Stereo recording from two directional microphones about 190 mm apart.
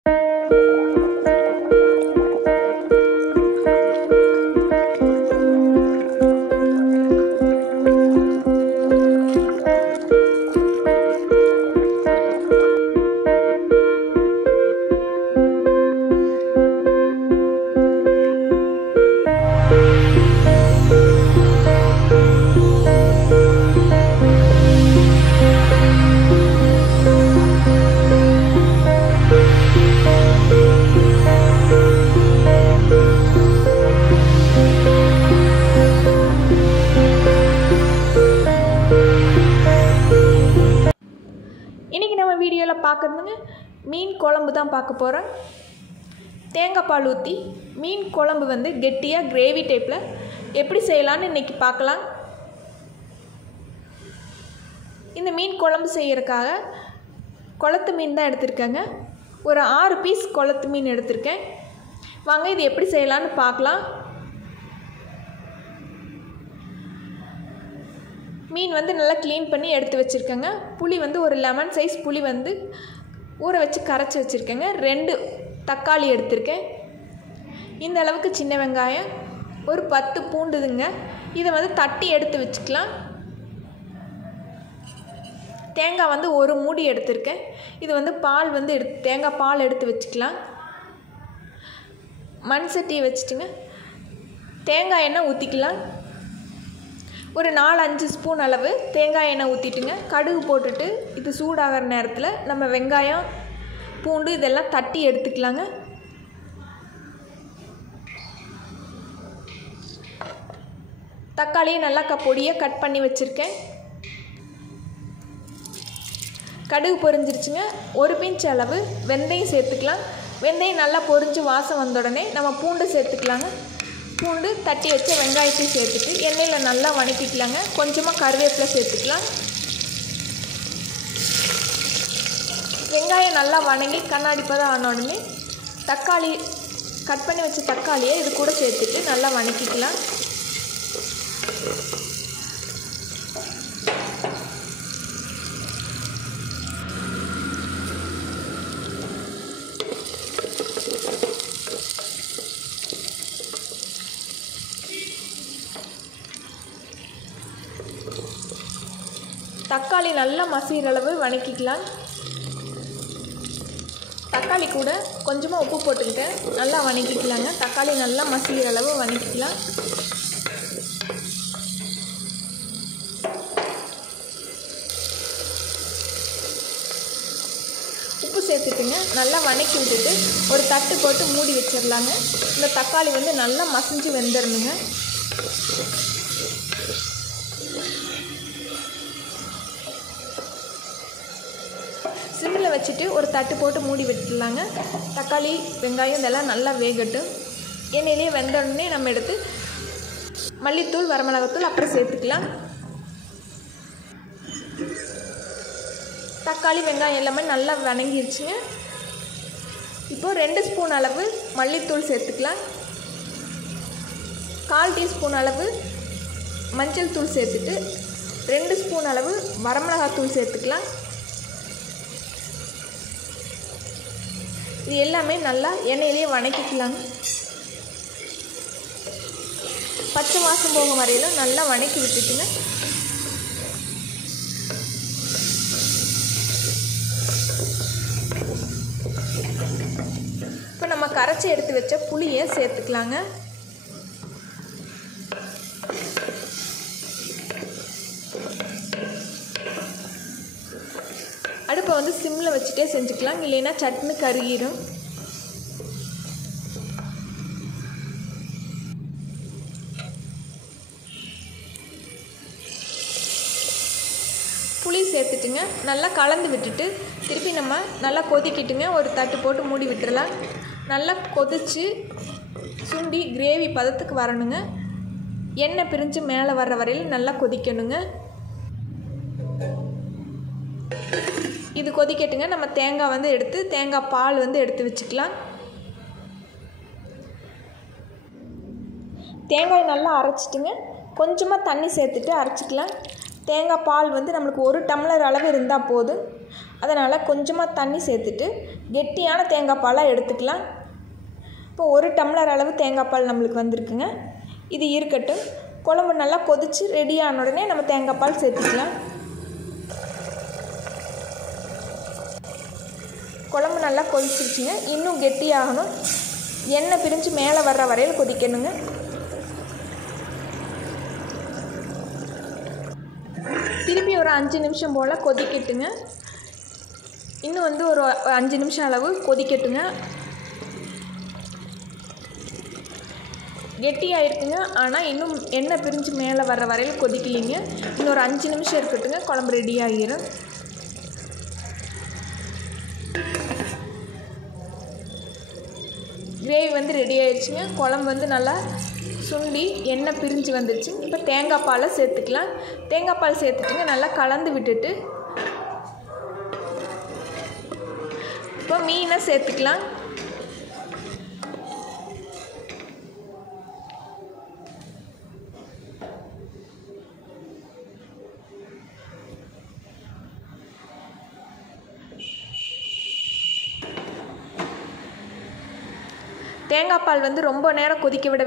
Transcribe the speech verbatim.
வீடியோவில் பார்க்குறதுங்க மீன் குழம்பு தான் பார்க்க போகிறோம். தேங்காய் பால் ஊற்றி மீன் குழம்பு வந்து கெட்டியாக கிரேவி டைப்பில் எப்படி செய்யலான்னு இன்றைக்கி பார்க்கலாம். இந்த மீன் குழம்பு செய்கிறதுக்காக குளத்து மீன் தான் எடுத்திருக்கேங்க. ஒரு ஆறு பீஸ் குளத்து மீன் எடுத்திருக்கேன். வாங்க இது எப்படி செய்யலான்னு பார்க்கலாம். மீன் வந்து நல்லா க்ளீன் பண்ணி எடுத்து வச்சுருக்கேங்க. புளி வந்து ஒரு லெமன் சைஸ் புளி வந்து ஊற வச்சு கரைச்சி வச்சுருக்கேங்க. ரெண்டு தக்காளி எடுத்திருக்கேன். இந்த அளவுக்கு சின்ன வெங்காயம், ஒரு பத்து பூண்டுதுங்க. இதை வந்து தட்டி எடுத்து வச்சுக்கலாம். தேங்காய் வந்து ஒரு மூடி எடுத்திருக்கேன். இது வந்து பால் வந்து எடுத்து தேங்காய் பால் எடுத்து வச்சுக்கலாம். மண் சட்டியை வச்சுட்டுங்க தேங்காய் எண்ணெய் ஊற்றிக்கலாம். ஒரு நாலு அஞ்சு ஸ்பூன் அளவு தேங்காய் எண்ணெய் ஊற்றிட்டுங்க கடுகு போட்டுட்டு இது சூடாகிற நேரத்தில் நம்ம வெங்காயம் பூண்டு இதெல்லாம் தட்டி எடுத்துக்கலாங்க. தக்காளியை நல்லா க பொடியாக கட் பண்ணி வச்சுருக்கேன். கடுகு பொரிஞ்சிருச்சுங்க. ஒரு பிஞ்ச் அளவு வெந்தயம் சேர்த்துக்கலாம். வெந்தயம் நல்லா பொரிஞ்சு வாசம் வந்த உடனே நம்ம பூண்டு சேர்த்துக்கலாங்க. பூண்டு தட்டி வச்ச வெங்காயத்தையும் சேர்த்துட்டு எண்ணெயில் நல்லா வணக்கிக்கலாங்க. கொஞ்சமாக கருவேப்பிலை சேர்த்துக்கலாம். வெங்காயம் நல்லா வணங்கி கண்ணாடி பதம் ஆன உடனே தக்காளி கட் பண்ணி வச்ச தக்காளியை இது கூட சேர்த்துட்டு நல்லா வணக்கிக்கலாம். தக்காளி நல்லா மசிகிற அளவு வணக்கிக்கலாம். தக்காளி கூட கொஞ்சமாக உப்பு போட்டுக்கிட்டு நல்லா வணக்கிக்கலாங்க. தக்காளி நல்லா மசிகிற அளவு வணக்கிக்கலாம். உப்பு சேர்த்துட்டுங்க நல்லா வணக்கி விட்டுட்டு ஒரு தட்டு போட்டு மூடி வச்சிடலாங்க. இந்த தக்காளி வந்து நல்லா மசிஞ்சு வெந்துடணுங்க. சிம்மில் வச்சுட்டு ஒரு தட்டு போட்டு மூடி வச்சிடலாங்க. தக்காளி வெங்காயம் இதெல்லாம் நல்லா வேகட்டும். எண்ணெயிலே வெந்தோடனே நம்ம எடுத்து மல்லித்தூள் வரமிளகாத்தூள் அப்புறம் சேர்த்துக்கலாம். தக்காளி வெங்காயம் எல்லாமே நல்லா வணங்கிருச்சுங்க. இப்போது ரெண்டு ஸ்பூன் அளவு மல்லித்தூள் சேர்த்துக்கலாம். கால் டீஸ்பூன் அளவு மஞ்சள் தூள் சேர்த்துட்டு ரெண்டு ஸ்பூன் அளவு வரமிளகாத்தூள் சேர்த்துக்கலாம். இது எல்லாமே நல்லா எண்ணெயிலே வணக்கிக்கலாம். பச்சை வாசம் போகும் வரையிலும் நல்லா வணக்கி விட்டுட்டுங்க. இப்போ நம்ம கரைச்சி எடுத்து வச்ச புளியை சேர்த்துக்கலாங்க. அடுப்பை வந்து சிம்மில் வச்சுட்டே செஞ்சுக்கலாம், இல்லைன்னா சட்னி கருகிரும். புளி சேர்த்துட்டுங்க, நல்லா கலந்து விட்டுட்டு திருப்பி நம்ம நல்லா கொதிக்கிட்டுங்க ஒரு தட்டு போட்டு மூடி விட்டுறலாம். நல்லா கொதித்து சுண்டி கிரேவி பதத்துக்கு வரணுங்க. எண்ணெய் பிரிஞ்சு மேலே வர்ற வரையில் நல்லா கொதிக்கணுங்க. இது கொதிக்கட்டுங்க. நம்ம தேங்காய் வந்து எடுத்து தேங்காய் பால் வந்து எடுத்து வச்சுக்கலாம். தேங்காய் நல்லா அரைச்சிட்டுங்க, கொஞ்சமாக தண்ணி சேர்த்துட்டு அரைச்சிக்கலாம். தேங்காய் பால் வந்து நம்மளுக்கு ஒரு டம்ளர் அளவு இருந்தால் போதும். அதனால் கொஞ்சமாக தண்ணி சேர்த்துட்டு கெட்டியான தேங்காய் பாலாக எடுத்துக்கலாம். இப்போ ஒரு டம்ளர் அளவு தேங்காய் பால் நம்மளுக்கு வந்திருக்குங்க. இது இருக்கட்டும். குழம்பு நல்லா கொதித்து ரெடியான உடனே நம்ம தேங்காய் பால் சேர்த்துக்கலாம். குழம்பு நல்லா கொதிச்சிருச்சுங்க. இன்னும் கெட்டியாகணும். எண்ணெய் பிரிஞ்சு மேலே வர்ற வரையில் கொதிக்கணுங்க. திருப்பி ஒரு அஞ்சு நிமிஷம் போல் கொதிக்கட்டுங்க. இன்னும் வந்து ஒரு அஞ்சு நிமிஷம் அளவு கொதிக்கட்டுங்க. கெட்டியாக இருக்குங்க, ஆனால் இன்னும் எண்ணெய் பிரிஞ்சு மேலே வர்ற வரையில் கொதிக்கலிங்க. இன்னும் ஒரு அஞ்சு நிமிஷம் இருக்கட்டுங்க, குழம்பு ரெடி ஆகிடும். கிரேவி வந்து ரெடி ஆகிடுச்சுங்க. குழம்பு வந்து நல்லா சுண்டி எண்ணெய் பிரிஞ்சு வந்துடுச்சு. இப்போ தேங்காய் பாலை சேர்த்துக்கலாம். தேங்காய் பால் சேர்த்துட்டுங்க நல்லா கலந்து விட்டுட்டு இப்போ மீனை சேர்த்துக்கலாம். தேங்காய் பால் வந்து ரொம்ப நேரம் கொதிக்க விட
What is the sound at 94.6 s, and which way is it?
A woman's voice, 30° left (ahead or behind).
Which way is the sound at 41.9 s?
30° left (ahead or behind).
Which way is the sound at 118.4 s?
25° left (ahead or behind).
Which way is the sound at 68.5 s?
30° left (ahead or behind).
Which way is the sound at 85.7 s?
30° left (ahead or behind).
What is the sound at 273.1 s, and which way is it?
A woman's voice, 20° left (ahead or behind).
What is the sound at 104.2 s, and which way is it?
A woman's voice, 30° left (ahead or behind).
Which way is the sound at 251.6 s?
25° left (ahead or behind).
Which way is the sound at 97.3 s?
30° left (ahead or behind).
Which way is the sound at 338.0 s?
30° left (ahead or behind).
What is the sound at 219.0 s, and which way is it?
A woman's voice, 20° left (ahead or behind).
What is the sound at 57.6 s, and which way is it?
A woman's voice, 35° left (ahead or behind).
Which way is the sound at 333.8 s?
30° left (ahead or behind).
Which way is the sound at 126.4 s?
25° left (ahead or behind).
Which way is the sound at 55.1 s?
35° left (ahead or behind).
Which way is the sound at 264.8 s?
25° left (ahead or behind).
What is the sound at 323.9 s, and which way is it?
A woman's voice, 25° left (ahead or behind).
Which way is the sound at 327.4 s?
25° left (ahead or behind).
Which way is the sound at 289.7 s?
20° left (ahead or behind).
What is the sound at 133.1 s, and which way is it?
A woman's voice, 25° left (ahead or behind).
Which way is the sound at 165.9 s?
25° left (ahead or behind).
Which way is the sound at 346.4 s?
25° left (ahead or behind).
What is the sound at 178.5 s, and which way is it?
Speech, 25° left (ahead or behind).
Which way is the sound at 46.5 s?
30° left (ahead or behind).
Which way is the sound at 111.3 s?
30° left (ahead or behind).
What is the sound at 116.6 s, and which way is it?
A woman's voice, 30° left (ahead or behind).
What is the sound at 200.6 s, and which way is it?
Speech, 30° left (ahead or behind).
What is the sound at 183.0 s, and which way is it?
Speech, 25° left (ahead or behind).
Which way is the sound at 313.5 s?
10° left (ahead or behind).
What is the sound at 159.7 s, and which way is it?
A woman's voice, 30° left (ahead or behind).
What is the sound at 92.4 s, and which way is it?
A woman's voice, 30° left (ahead or behind).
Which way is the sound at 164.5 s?
25° left (ahead or behind).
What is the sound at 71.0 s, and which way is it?
A woman's voice, 25° left (ahead or behind).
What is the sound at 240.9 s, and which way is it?
A woman's voice, 15° left (ahead or behind).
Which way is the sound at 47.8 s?
30° left (ahead or behind).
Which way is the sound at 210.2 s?
20° left (ahead or behind).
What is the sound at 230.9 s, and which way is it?
Speech, 20° left (ahead or behind).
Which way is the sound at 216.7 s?
20° left (ahead or behind).